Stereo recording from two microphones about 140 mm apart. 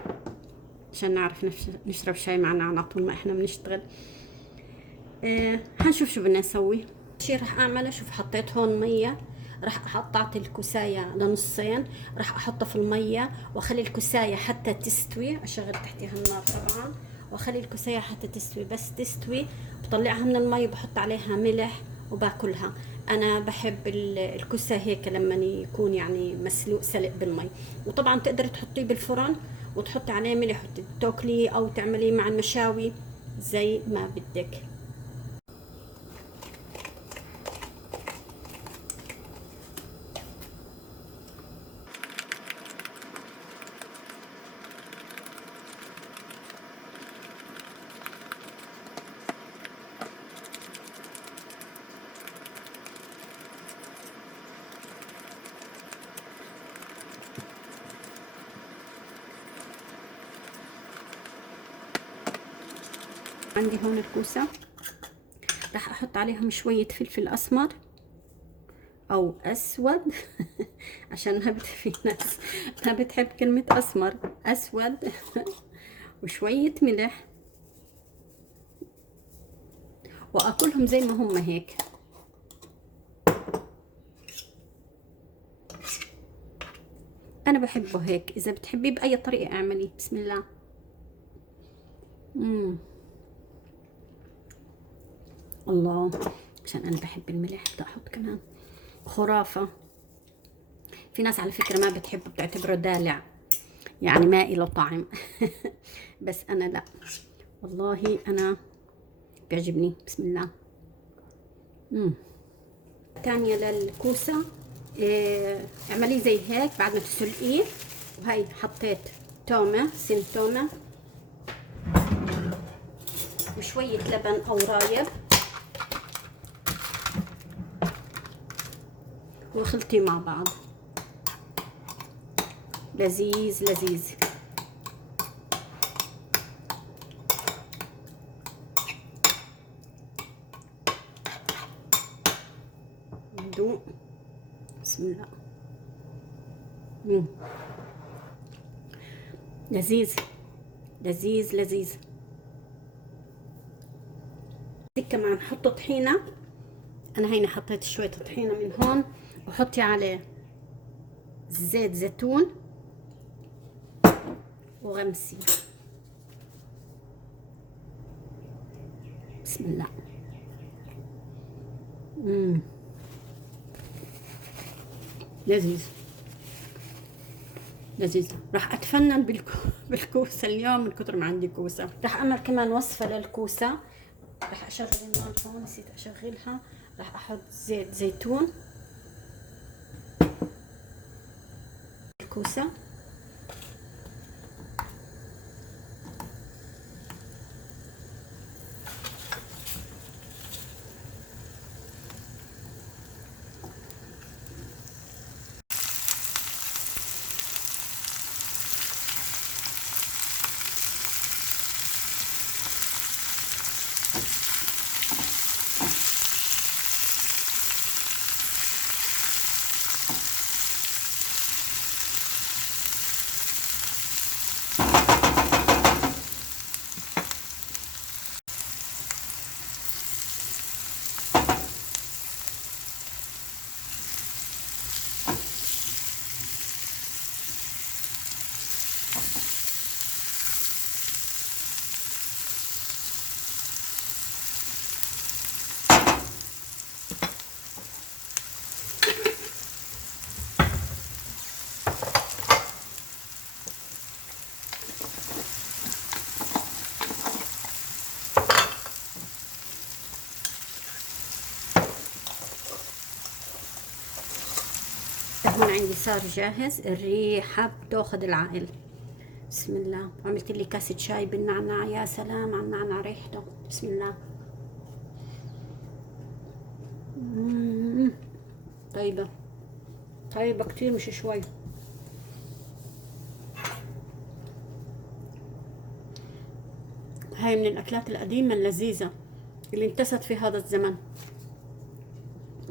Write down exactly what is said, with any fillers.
عشان نعرف نشرب شاي معنا على طول ما احنا بنشتغل. اه هنشوف شو بدنا نسوي. شي راح اعمله، شوف حطيت هون ميه، راح قطعت الكوسايه لنصين، راح احطها في الميه واخلي الكوسايه حتى تستوي. اشغل تحتها النار طبعا واخلي الكوسايه حتى تستوي. بس تستوي بطلعها من المي وبحط عليها ملح وباكلها. انا بحب الكوسه هيك لما يكون يعني مسلوق سلق بالمي. وطبعا تقدر تحطيه بالفرن وتحطي عليه ملح وتاكليه او تعمليه مع المشاوي زي ما بدك. عندي هون الكوسة، راح احط عليهم شوية فلفل اسمر او اسود عشان ما في ناس ما بتحب كلمة اسمر، اسود وشوية ملح، واكلهم زي ما هم هيك. انا بحبه هيك، اذا بتحبيه باي طريقة اعمليه. بسم الله. امم الله، عشان انا بحب الملح بدي احط كمان. خرافه. في ناس على فكره ما بتحبه، بتعتبره دالع يعني ما له طعم بس انا لا والله انا بيعجبني. بسم الله. امم تانية للكوسه، إيه اعمليه زي هيك بعد ما تسلقيه. وهي حطيت تومه، سن تومه وشويه لبن او رايب وخلطيه مع بعض. لذيذ لذيذ. ندوق. بسم الله. مم. لذيذ لذيذ لذيذ. كمان حط طحينه. انا هينا حطيت شويه طحينه من هون، وحطي عليه زيت زيتون وغمسي. بسم الله. امم لذيذ لذيذ. راح اتفنن بالكو... بالكوسه اليوم من كتر ما عندي كوسه. راح اعمل كمان وصفه للكوسه. راح اشغل النار هون، نسيت اشغلها. راح احط زيت زيتون، الكوسه، هون عندي صار جاهز. الريحة بتاخذ العقل. بسم الله. عملت لي كاسة شاي بالنعناع. يا سلام على النعناع ريحته. بسم الله. مم. طيبة طيبة كتير مش شوي. هاي من الأكلات القديمة اللذيذة اللي انتست في هذا الزمن.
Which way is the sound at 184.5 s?
90° right.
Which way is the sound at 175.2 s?
80° right.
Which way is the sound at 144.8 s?
90° right.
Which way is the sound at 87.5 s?
90° right.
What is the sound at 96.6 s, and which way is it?
Speech, 90° right.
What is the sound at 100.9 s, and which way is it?
Speech, 90° right.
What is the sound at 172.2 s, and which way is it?
A woman's voice, 90° right.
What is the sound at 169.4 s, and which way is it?
Speech, 90° right.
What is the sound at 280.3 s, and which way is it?
A woman's voice, 70° right (ahead or behind).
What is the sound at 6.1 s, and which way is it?
Speech, 90° right.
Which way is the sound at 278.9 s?
85° right.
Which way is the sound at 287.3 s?
55° right (ahead or behind).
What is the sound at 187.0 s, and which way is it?
Speech, 60° right (ahead or behind).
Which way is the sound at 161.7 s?
90° right.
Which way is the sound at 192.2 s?
70° right (ahead or behind).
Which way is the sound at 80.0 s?
90° right.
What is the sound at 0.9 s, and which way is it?
Speech, 90° right.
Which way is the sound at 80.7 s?
80° right.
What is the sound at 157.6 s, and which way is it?
Speech, 65° right (ahead or behind).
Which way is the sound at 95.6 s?
75° right (ahead or behind).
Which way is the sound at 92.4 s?
70° right (ahead or behind).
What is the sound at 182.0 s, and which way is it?
Speech, 55° right (ahead or behind).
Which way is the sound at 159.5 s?
90° right.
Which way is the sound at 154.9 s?
90° right.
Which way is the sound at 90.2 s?
90° right.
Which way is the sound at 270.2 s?
90° right.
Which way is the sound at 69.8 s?
90° right.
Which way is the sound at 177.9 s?
90° right.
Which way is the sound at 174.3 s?
90° right.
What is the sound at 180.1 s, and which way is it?
Speech, 90° right.